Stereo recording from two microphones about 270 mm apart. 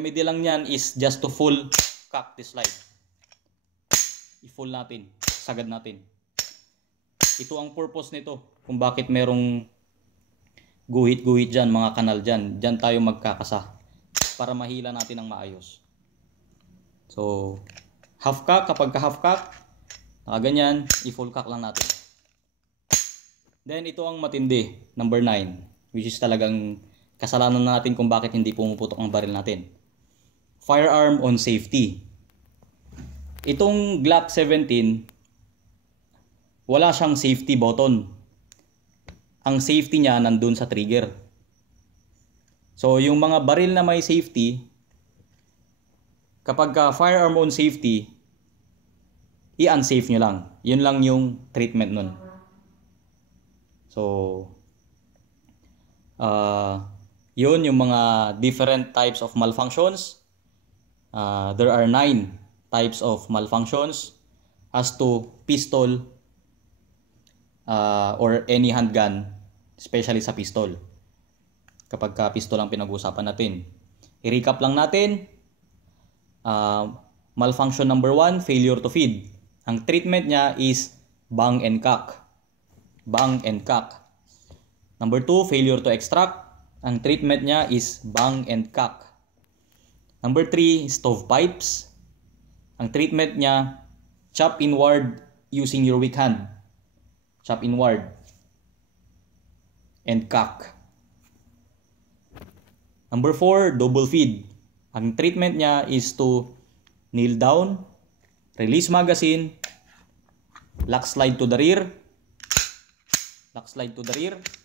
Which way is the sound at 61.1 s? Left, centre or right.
Right.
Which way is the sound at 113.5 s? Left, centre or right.
Right.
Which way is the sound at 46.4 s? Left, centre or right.
Right.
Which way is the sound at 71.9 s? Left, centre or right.
Right.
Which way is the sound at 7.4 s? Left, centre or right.
Right.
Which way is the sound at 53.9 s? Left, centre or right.
Right.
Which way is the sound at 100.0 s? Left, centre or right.
Right.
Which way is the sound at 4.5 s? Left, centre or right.
Right.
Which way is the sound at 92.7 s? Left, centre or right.
Right.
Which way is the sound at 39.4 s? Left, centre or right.
Right.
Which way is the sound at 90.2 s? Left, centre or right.
Right.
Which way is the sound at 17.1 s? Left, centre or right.
Right.